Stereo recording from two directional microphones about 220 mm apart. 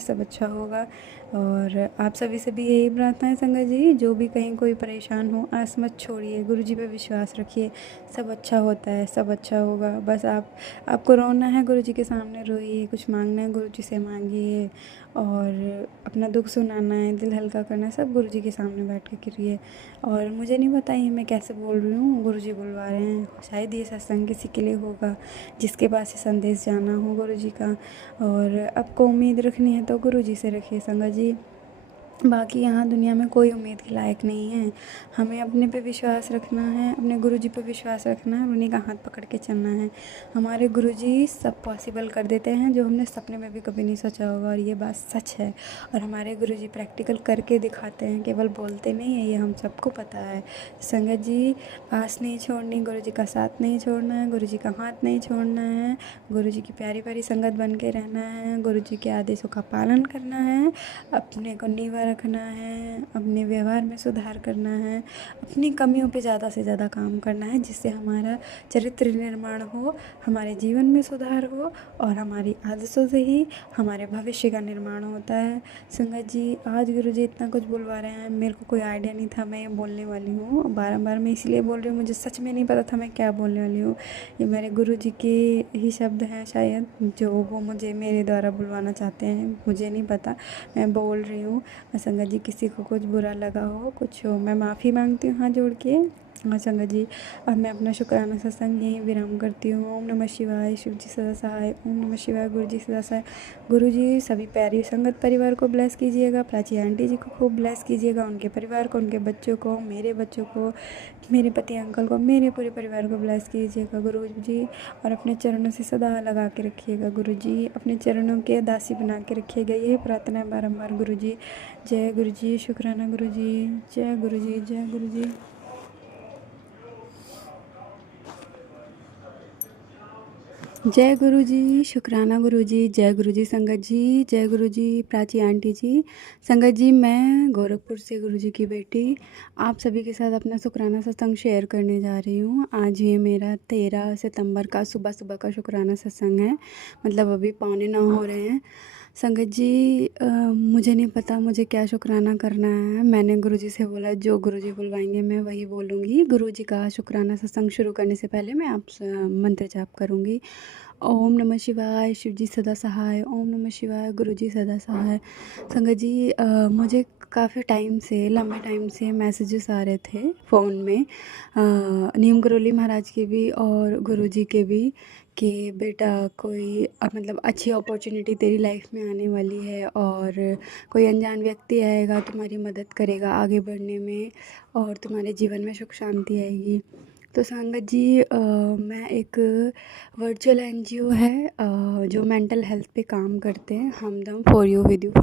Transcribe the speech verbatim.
सब अच्छा होगा। और आप सभी से भी यही प्रार्थना है संगत जी, जो भी कहीं कोई परेशान हो आस मत छोड़िए, गुरु जी पे विश्वास रखिए, सब अच्छा होता है, सब अच्छा होगा। बस आप आपको रोना है गुरु जी के सामने रोइए, कुछ मांगना है गुरु जी से मांगिए, और अपना दुख सुनाना है, दिल हल्का करना है, सब गुरु जी के सामने बैठ के करिए। और मुझे नहीं पता ये मैं कैसे बोल रही हूँ, गुरु जी बुलवा रहे हैं, शायद ये सत्संग किसी के लिए होगा जिसके पास ये संदेश जाना हो गुरु जी का। और आपको उम्मीद रखनी है तो गुरु जी से रखिए संगत जी, बाकी यहाँ दुनिया में कोई उम्मीद के लायक नहीं है। हमें अपने पे विश्वास रखना है, अपने गुरुजी पे विश्वास रखना है, उन्हीं का हाथ पकड़ के चलना है। हमारे गुरुजी सब पॉसिबल कर देते हैं जो हमने सपने में भी कभी नहीं सोचा होगा, और ये बात सच है। और हमारे गुरुजी प्रैक्टिकल करके दिखाते हैं, केवल बोलते नहीं है, ये हम सबको पता है। संगत जी आस नहीं छोड़नी, गुरुजी का साथ नहीं छोड़ना है, गुरुजी का हाथ नहीं छोड़ना है, गुरुजी की प्यारी प्यारी संगत बन के रहना है, गुरुजी के आदेशों का पालन करना है, अपने को नीवा रखना है, अपने व्यवहार में सुधार करना है, अपनी कमियों पे ज़्यादा से ज़्यादा काम करना है, जिससे हमारा चरित्र निर्माण हो, हमारे जीवन में सुधार हो, और हमारी आदतों से ही हमारे भविष्य का निर्माण होता है। संगत जी आज गुरु जी इतना कुछ बुलवा रहे हैं, मेरे को कोई आइडिया नहीं था मैं ये बोलने वाली हूँ, बार बार मैं इसलिए बोल रही हूँ, मुझे सच में नहीं पता था मैं क्या बोलने वाली हूँ। ये मेरे गुरु जी के ही शब्द हैं शायद, जो वो मुझे मेरे द्वारा बुलवाना चाहते हैं, मुझे नहीं पता, मैं बोल रही हूँ। संगत जी किसी को कुछ बुरा लगा हो, कुछ हो, मैं माफ़ी मांगती हूँ हाथ जोड़ के। हाँ संगत जी अब मैं अपना शुक्राना सत्संग यहीं विराम करती हूँ। ओम नमः शिवाय, शिव जी सदा सहाय। ओम नमः शिवाय, गुरु जी सदा सहाय। गुरु जी सभी प्यारी संगत परिवार को ब्लेस कीजिएगा, प्राची आंटी जी को खूब ब्लेस कीजिएगा, उनके परिवार को, उनके बच्चों को, मेरे बच्चों को, मेरे पति अंकल को, मेरे पूरे परिवार को ब्लेस कीजिएगा गुरु जी। और अपने चरणों से सदा लगा के रखिएगा गुरु जी, अपने चरणों के दासी बना के रखिएगा, यही प्रार्थना है बारम्बार गुरु जी। जय गुरु जी, शुक्राना गुरु जी, जय गुरु जी, जय गुरु जी। जय गुरु जी, शुक्राना गुरु जी, जय गुरु जी। संगत जी जय गुरु जी, प्राची आंटी जी। संगत जी मैं गोरखपुर से गुरु जी की बेटी आप सभी के साथ अपना शुक्राना सत्संग शेयर करने जा रही हूँ। आज ये मेरा तेरह सितंबर का सुबह सुबह का शुक्राना सत्संग है, मतलब अभी पौने नौ हो रहे हैं। संगत जी आ, मुझे नहीं पता मुझे क्या शुक्राना करना है। मैंने गुरुजी से बोला जो गुरुजी बुलवाएंगे मैं वही बोलूँगी। गुरुजी का शुक्राना सत्संग शुरू करने से पहले मैं आप मंत्र जाप करूँगी। ओम नमः शिवाय, शिव जी सदा सहाय। ओम नमः शिवाय, गुरु जी सदा सहाय। संगत जी आ, मुझे काफ़ी टाइम से लंबे टाइम से मैसेजेस आ रहे थे फ़ोन में, नीम करोली महाराज के भी और गुरुजी के भी, कि बेटा कोई मतलब अच्छी अपॉर्चुनिटी तेरी लाइफ में आने वाली है, और कोई अनजान व्यक्ति आएगा तुम्हारी मदद करेगा आगे बढ़ने में, और तुम्हारे जीवन में सुख शांति आएगी। तो संगत जी आ, मैं एक वर्चुअल एनजीओ है आ, जो मेंटल हेल्थ पे काम करते हैं, हमदम फॉर यू विद यू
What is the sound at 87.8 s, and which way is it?
A woman's voice, 55° right (ahead or behind).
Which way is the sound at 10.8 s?
55° right (ahead or behind).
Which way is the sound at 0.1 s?
55° right (ahead or behind).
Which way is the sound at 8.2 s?
55° right (ahead or behind).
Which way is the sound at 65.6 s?
55° right (ahead or behind).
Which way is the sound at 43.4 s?
55° right (ahead or behind).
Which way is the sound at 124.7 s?
35° right (ahead or behind).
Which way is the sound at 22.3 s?
55° right (ahead or behind).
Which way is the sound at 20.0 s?
55° right (ahead or behind).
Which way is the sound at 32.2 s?
55° right (ahead or behind).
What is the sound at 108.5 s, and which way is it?
A woman's voice, 55° right (ahead or behind).